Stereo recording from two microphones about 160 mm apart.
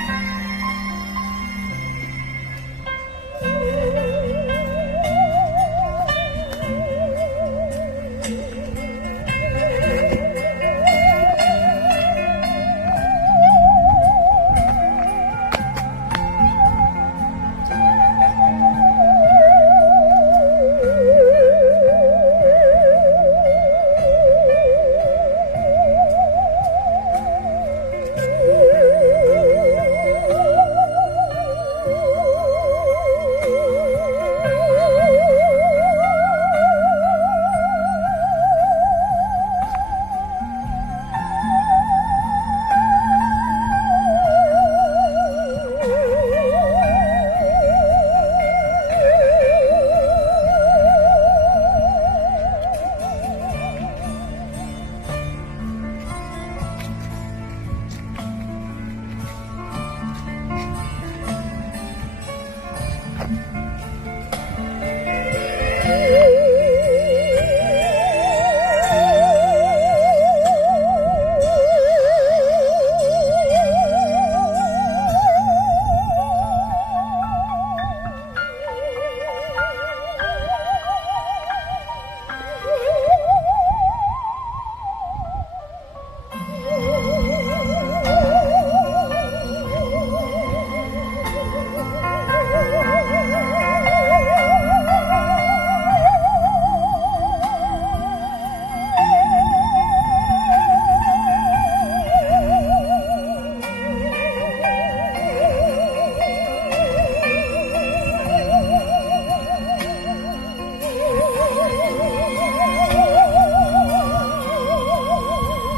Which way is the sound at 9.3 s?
65° right (ahead or behind).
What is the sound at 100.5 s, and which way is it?
Music, 35° left (ahead or behind).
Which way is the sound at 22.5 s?
75° right (ahead or behind).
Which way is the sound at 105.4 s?
60° left (ahead or behind).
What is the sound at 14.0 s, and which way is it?
Theremin, 70° right (ahead or behind).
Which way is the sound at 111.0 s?
60° left (ahead or behind).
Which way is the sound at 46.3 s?
45° left (ahead or behind).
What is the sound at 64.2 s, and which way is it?
Music, 40° right (ahead or behind).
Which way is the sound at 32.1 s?
20° right (ahead or behind).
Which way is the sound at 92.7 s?
15° left (ahead or behind).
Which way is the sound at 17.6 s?
65° right (ahead or behind).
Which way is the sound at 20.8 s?
75° right (ahead or behind).